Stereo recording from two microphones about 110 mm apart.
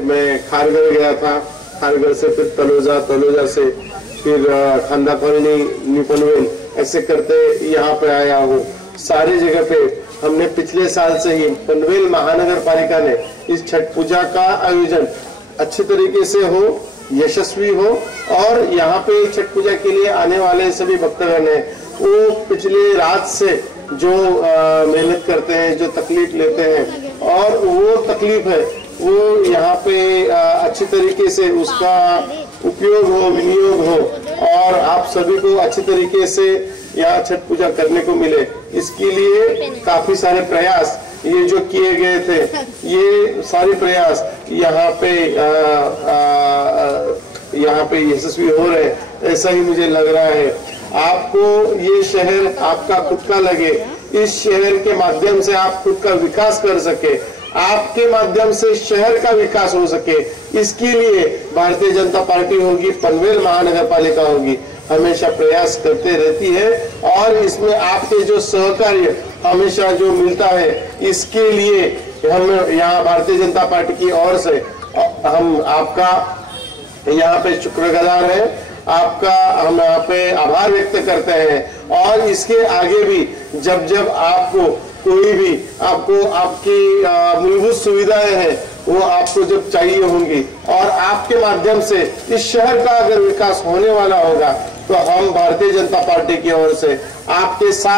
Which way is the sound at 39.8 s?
35° left (ahead or behind).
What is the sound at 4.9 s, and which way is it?
A man's voice, 30° left (ahead or behind).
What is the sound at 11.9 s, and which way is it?
Speech, 30° left (ahead or behind).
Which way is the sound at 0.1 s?
35° left (ahead or behind).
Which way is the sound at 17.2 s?
30° left (ahead or behind).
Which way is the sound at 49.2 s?
30° left (ahead or behind).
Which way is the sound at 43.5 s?
30° left (ahead or behind).